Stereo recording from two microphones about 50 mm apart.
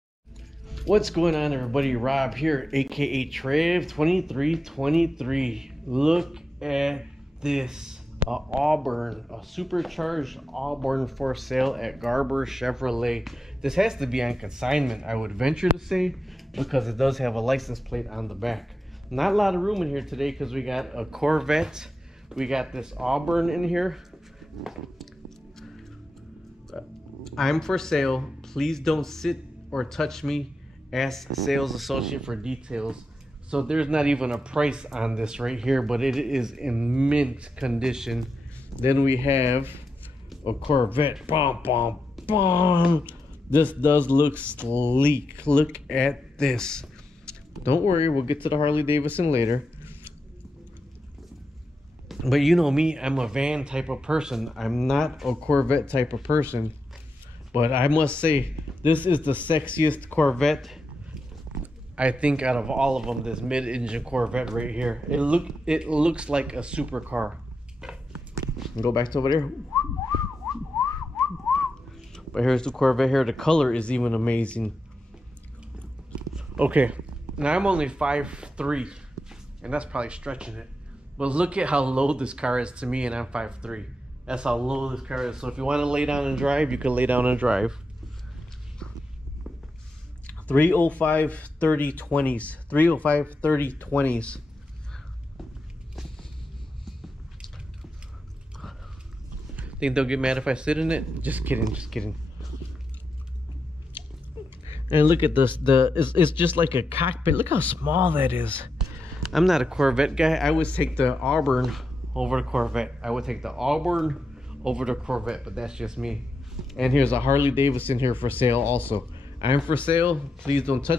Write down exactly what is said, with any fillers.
What's going on, everybody? Rob here, aka Trav twenty-three twenty-three. Look at this, a Auburn, a supercharged Auburn for sale at Garber Chevrolet. This has to be on consignment, I would venture to say, because it does have a license plate on the back. Not a lot of room in here today because we got a Corvette, we got this Auburn in here. I'm for sale. Please don't sit or touch me. Ask sales associate for details. So there's not even a price on this right here, but it is in mint condition. Then we have a Corvette. Bum, bum, bum. This does look sleek. Look at this. Don't worry, we'll get to the Harley Davidson later. But you know me, I'm a van type of person. I'm not a Corvette type of person. But I must say, this is the sexiest Corvette, I think, out of all of them. This mid-engine Corvette right here. It look it looks like a supercar. Go back to over there. But here's the Corvette here. The color is even amazing. Okay, now I'm only five three, and that's probably stretching it. But look at how low this car is to me, and I'm five three. That's how low this car is. So if you want to lay down and drive, you can lay down and drive. three oh five thirty twenties. three oh five thirty twenties. Think they'll get mad if I sit in it? Just kidding, just kidding. And look at this. The it's, it's just like a cockpit. Look how small that is. I'm not a Corvette guy. I would take the Auburn over the Corvette. I would take the Auburn over the Corvette, but that's just me. And here's a Harley Davidson here for sale also. I'm for sale. Please don't touch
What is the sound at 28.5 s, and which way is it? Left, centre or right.
A man's voice, centre.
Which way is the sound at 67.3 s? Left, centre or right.
Centre.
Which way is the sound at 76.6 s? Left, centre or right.
Right.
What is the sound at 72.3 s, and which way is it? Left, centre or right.
Speech, centre.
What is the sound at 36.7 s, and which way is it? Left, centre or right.
Speech, right.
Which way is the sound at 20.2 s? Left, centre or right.
Centre.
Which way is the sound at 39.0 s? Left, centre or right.
Right.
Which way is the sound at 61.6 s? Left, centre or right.
Right.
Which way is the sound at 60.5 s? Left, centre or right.
Centre.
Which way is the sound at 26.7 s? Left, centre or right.
Centre.